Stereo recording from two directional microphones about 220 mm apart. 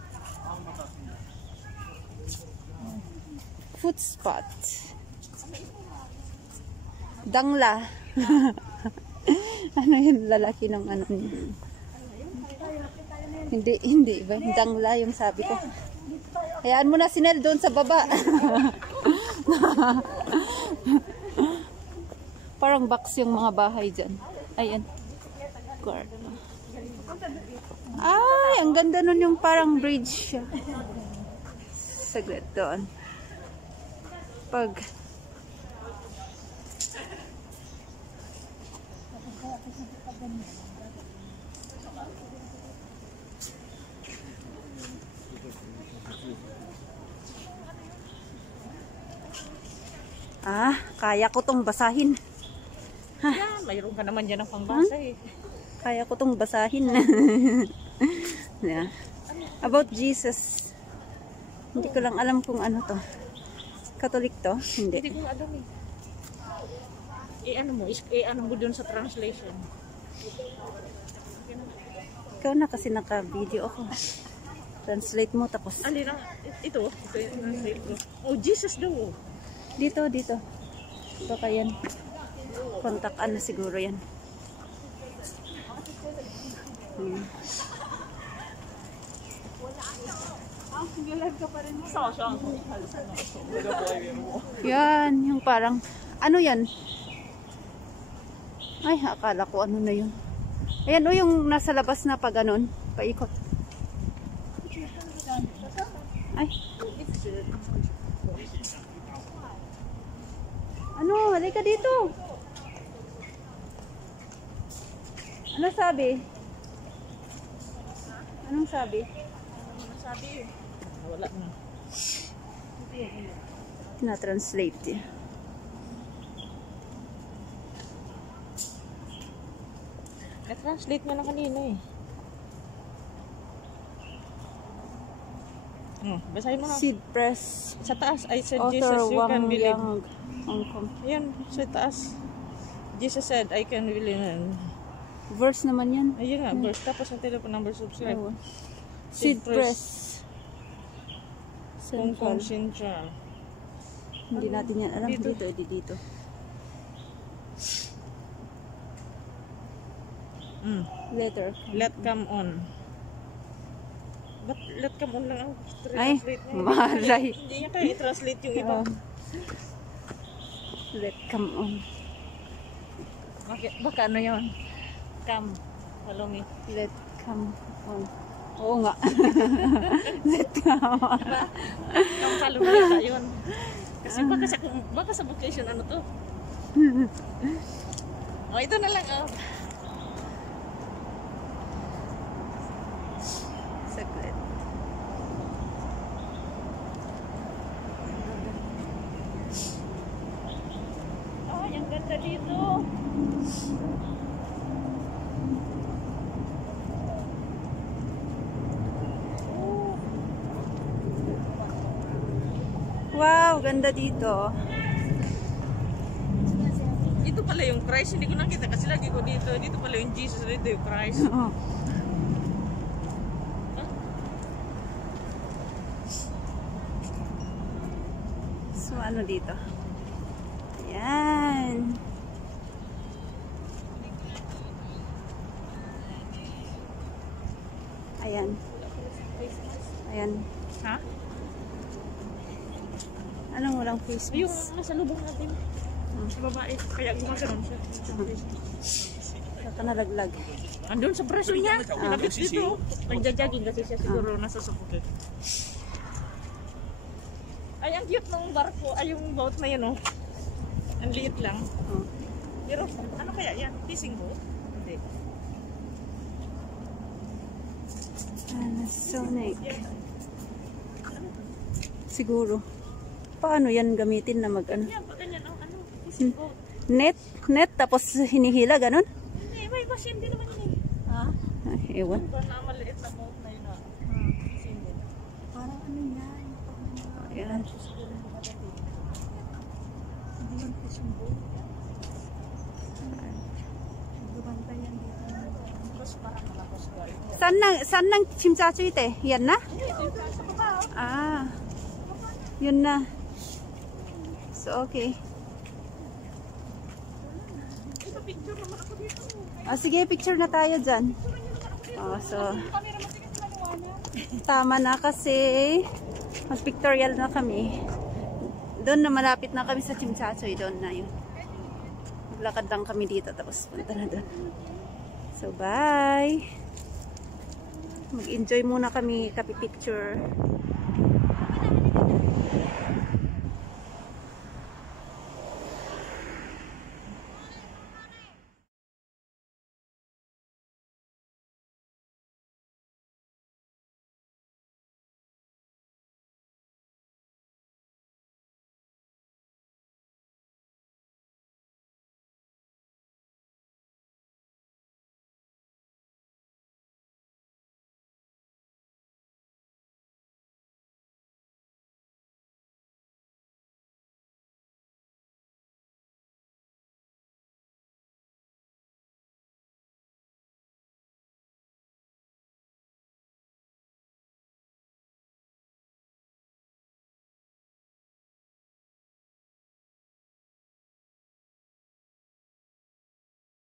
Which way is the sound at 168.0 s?
30° left (ahead or behind).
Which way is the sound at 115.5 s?
5° left (ahead or behind).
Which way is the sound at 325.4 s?
5° left (ahead or behind).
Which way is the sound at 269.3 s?
5° left (ahead or behind).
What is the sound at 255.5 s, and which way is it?
Speech, 50° left (ahead or behind).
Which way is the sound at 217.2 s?
50° left (ahead or behind).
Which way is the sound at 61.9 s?
10° left (ahead or behind).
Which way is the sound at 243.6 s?
15° left (ahead or behind).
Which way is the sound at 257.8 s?
50° left (ahead or behind).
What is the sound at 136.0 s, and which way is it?
Speech, 45° left (ahead or behind).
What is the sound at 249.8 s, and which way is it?
Speech, 20° left (ahead or behind).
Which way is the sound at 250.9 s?
50° left (ahead or behind).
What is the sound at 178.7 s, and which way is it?
Speech, 15° left (ahead or behind).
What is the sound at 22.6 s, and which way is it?
Speech, 25° right (ahead or behind).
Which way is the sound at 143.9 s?
45° left (ahead or behind).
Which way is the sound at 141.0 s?
45° left (ahead or behind).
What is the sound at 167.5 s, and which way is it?
Speech, 25° left (ahead or behind).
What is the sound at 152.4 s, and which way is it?
Speech, 45° left (ahead or behind).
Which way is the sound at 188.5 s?
40° left (ahead or behind).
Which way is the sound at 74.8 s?
15° left (ahead or behind).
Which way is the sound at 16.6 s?
20° right (ahead or behind).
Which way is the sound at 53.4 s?
50° left (ahead or behind).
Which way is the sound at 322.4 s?
5° left (ahead or behind).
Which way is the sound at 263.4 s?
30° left (ahead or behind).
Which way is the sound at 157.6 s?
45° left (ahead or behind).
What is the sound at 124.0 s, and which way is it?
Speech, 10° left (ahead or behind).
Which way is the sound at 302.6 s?
10° left (ahead or behind).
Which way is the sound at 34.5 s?
5° right (ahead or behind).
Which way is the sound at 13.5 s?
20° right (ahead or behind).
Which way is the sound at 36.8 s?
Centre (ahead or behind).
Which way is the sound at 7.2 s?
15° right (ahead or behind).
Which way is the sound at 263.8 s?
40° left (ahead or behind).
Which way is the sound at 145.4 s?
20° left (ahead or behind).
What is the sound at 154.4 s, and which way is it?
Speech, 15° left (ahead or behind).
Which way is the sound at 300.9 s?
5° left (ahead or behind).